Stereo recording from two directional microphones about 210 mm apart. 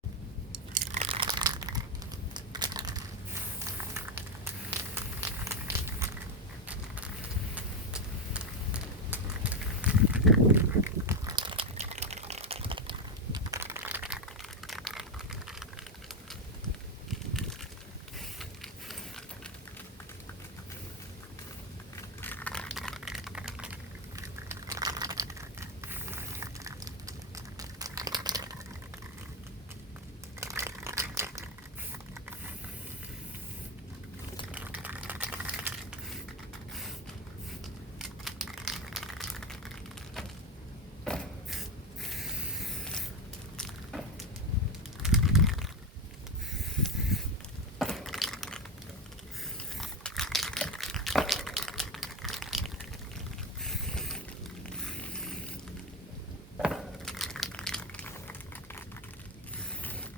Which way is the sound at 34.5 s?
5° right (ahead or behind).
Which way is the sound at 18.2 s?
Centre (ahead or behind).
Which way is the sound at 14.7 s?
Centre (ahead or behind).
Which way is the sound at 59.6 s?
5° left (ahead or behind).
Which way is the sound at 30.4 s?
15° right (ahead or behind).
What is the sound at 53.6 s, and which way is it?
Vehicle, centre (ahead or behind).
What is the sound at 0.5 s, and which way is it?
Biting, 40° right (ahead or behind).